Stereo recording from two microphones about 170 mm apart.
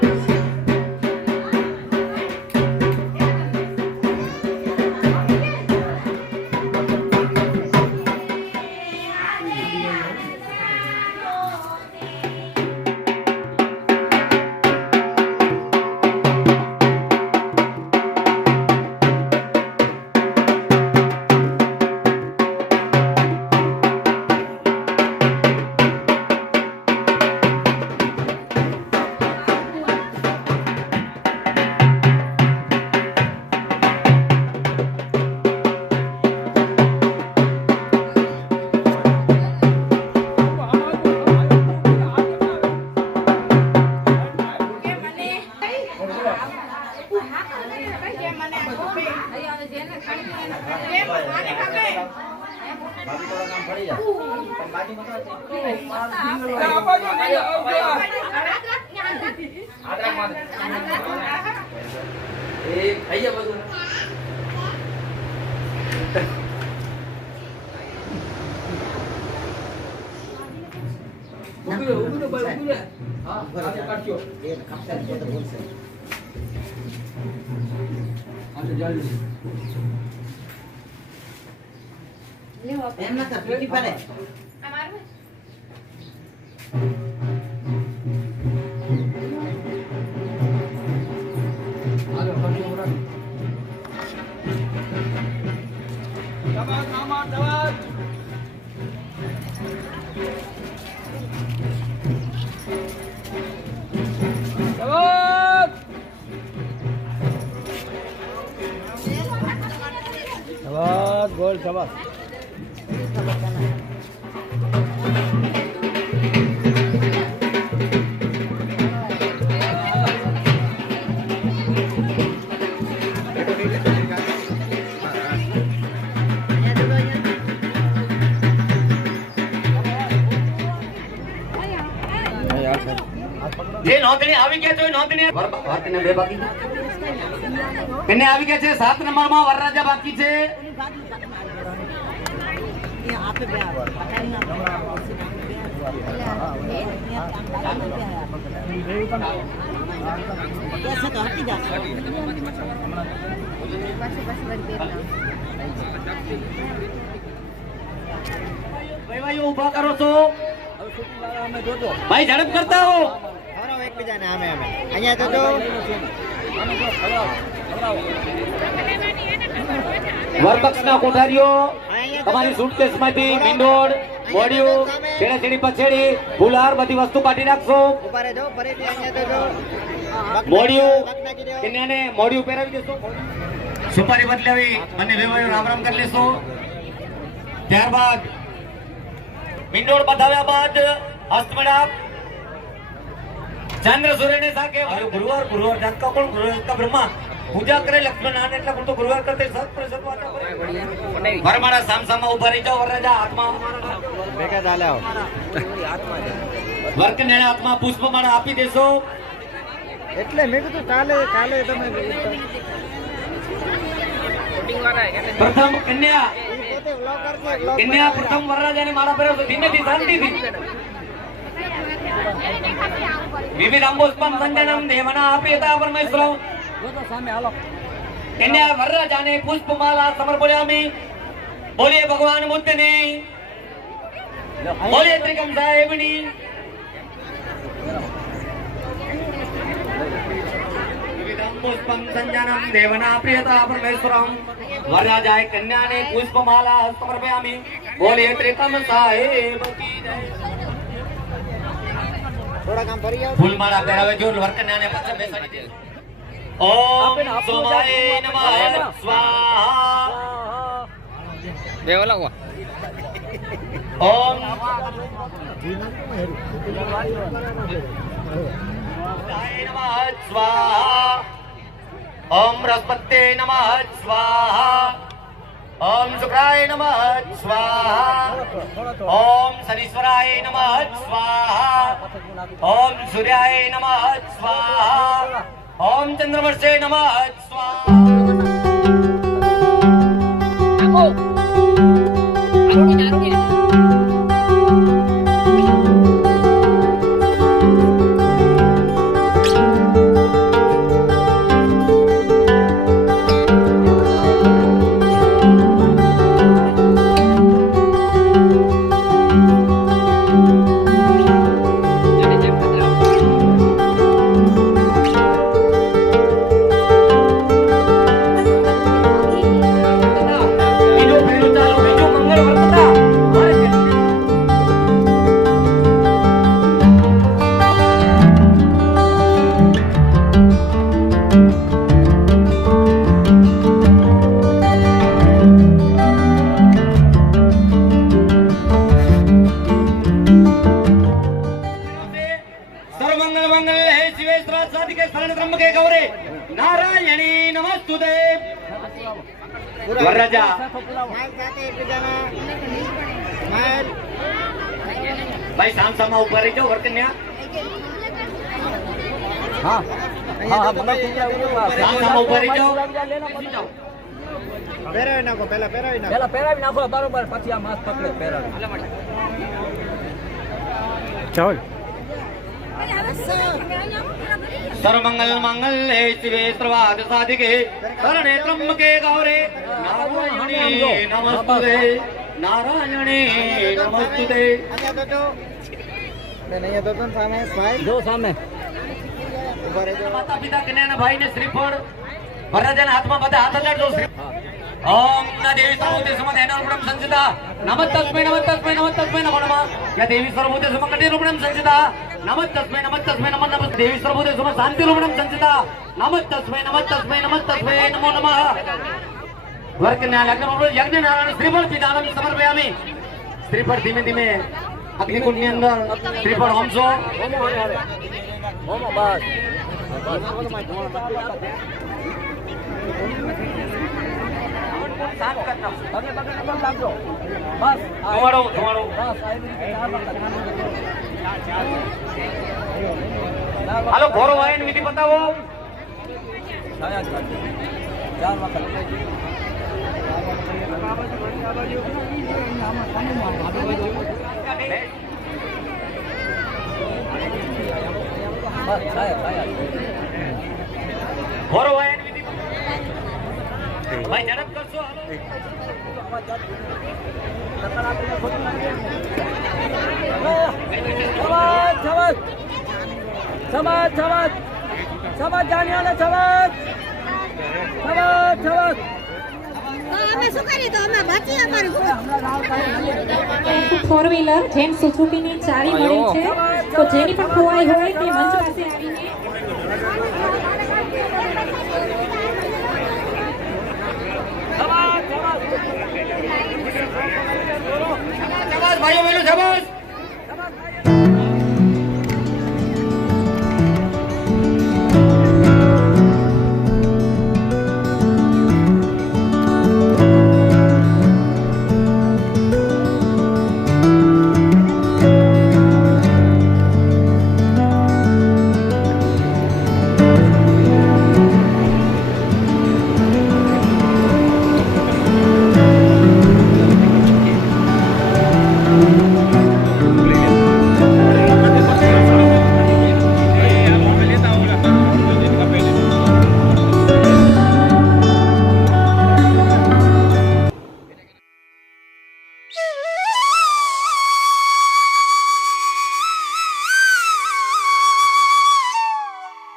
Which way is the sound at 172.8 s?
45° left (ahead or behind).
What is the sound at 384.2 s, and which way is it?
Speech, 80° right.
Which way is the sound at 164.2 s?
40° left (ahead or behind).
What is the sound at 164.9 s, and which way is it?
Speech, 40° left (ahead or behind).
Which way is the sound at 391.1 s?
35° right (ahead or behind).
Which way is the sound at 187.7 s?
50° right (ahead or behind).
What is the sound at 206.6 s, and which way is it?
A man's voice, 45° right (ahead or behind).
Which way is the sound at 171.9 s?
45° left (ahead or behind).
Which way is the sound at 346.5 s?
90° right.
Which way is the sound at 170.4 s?
45° left (ahead or behind).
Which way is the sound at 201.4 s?
40° right (ahead or behind).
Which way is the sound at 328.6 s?
Centre (ahead or behind).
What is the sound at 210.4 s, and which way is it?
A woman's voice, 30° left (ahead or behind).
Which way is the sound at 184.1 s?
90° right.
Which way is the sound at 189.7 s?
45° right (ahead or behind).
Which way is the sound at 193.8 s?
35° right (ahead or behind).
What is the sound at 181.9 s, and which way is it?
A man's voice, 5° left (ahead or behind).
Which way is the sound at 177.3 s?
50° left (ahead or behind).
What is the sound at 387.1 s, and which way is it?
Speech, 90° right.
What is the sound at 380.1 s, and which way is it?
A man's voice, 35° left (ahead or behind).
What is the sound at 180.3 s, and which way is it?
Speech, 45° left (ahead or behind).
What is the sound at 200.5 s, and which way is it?
A man's voice, 80° right.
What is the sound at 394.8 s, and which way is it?
Speech, 30° right (ahead or behind).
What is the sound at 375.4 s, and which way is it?
Speech, 90° right.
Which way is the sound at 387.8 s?
40° left (ahead or behind).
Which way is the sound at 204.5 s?
40° left (ahead or behind).